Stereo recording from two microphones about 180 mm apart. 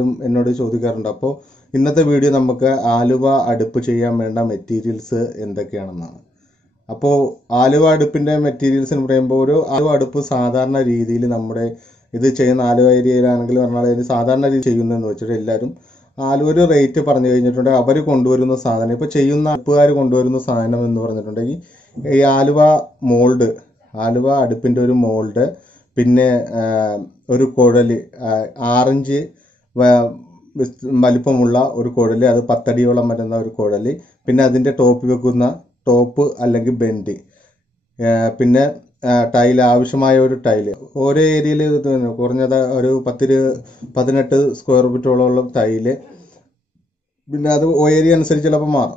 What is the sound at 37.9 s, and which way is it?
Speech, 5° left (ahead or behind).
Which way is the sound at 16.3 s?
5° left (ahead or behind).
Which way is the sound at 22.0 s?
5° left (ahead or behind).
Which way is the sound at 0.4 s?
5° left (ahead or behind).